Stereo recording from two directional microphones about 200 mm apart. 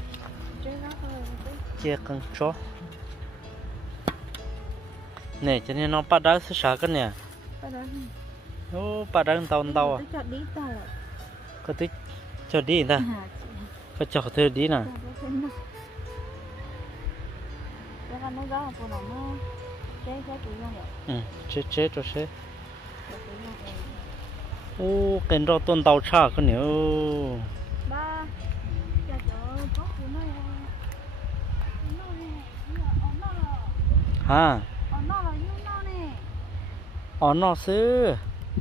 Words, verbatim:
chia cần chó này cho nên nó bắt đá sẽ xả cái nè ô bắt đá tàu tàu à có tích cho đi ta có cho thưa đi nè ừ chết chết rồi chết ô cái đó tuần tàu xa cái nè ô ha ở nó xứ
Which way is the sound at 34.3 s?
15° left (ahead or behind).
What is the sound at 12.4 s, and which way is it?
Speech, 5° right (ahead or behind).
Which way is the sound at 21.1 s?
15° left (ahead or behind).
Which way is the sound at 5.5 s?
5° right (ahead or behind).